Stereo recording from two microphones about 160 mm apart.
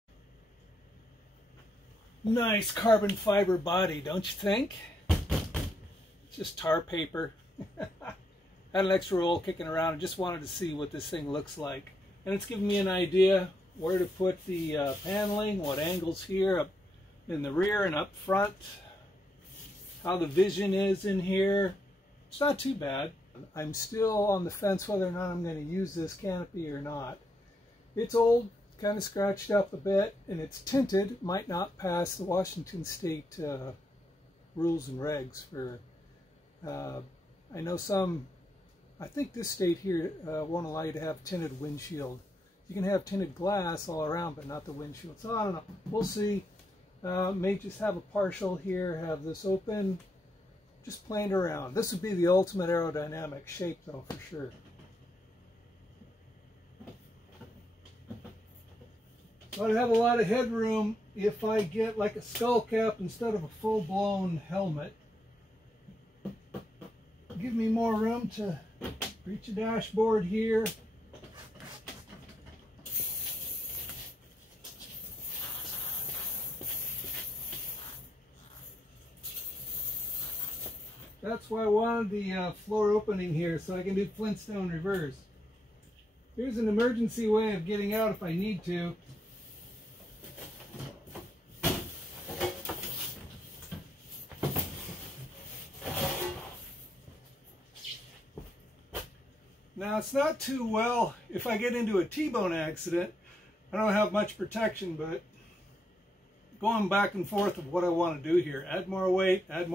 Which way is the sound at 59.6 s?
Centre (ahead or behind).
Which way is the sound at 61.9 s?
15° right (ahead or behind).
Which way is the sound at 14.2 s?
25° left (ahead or behind).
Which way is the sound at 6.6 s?
15° left (ahead or behind).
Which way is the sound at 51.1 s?
20° left (ahead or behind).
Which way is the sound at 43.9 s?
20° left (ahead or behind).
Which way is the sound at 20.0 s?
20° left (ahead or behind).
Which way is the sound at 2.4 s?
15° left (ahead or behind).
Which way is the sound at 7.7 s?
10° left (ahead or behind).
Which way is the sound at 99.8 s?
Centre (ahead or behind).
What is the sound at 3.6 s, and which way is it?
Speech, 30° left (ahead or behind).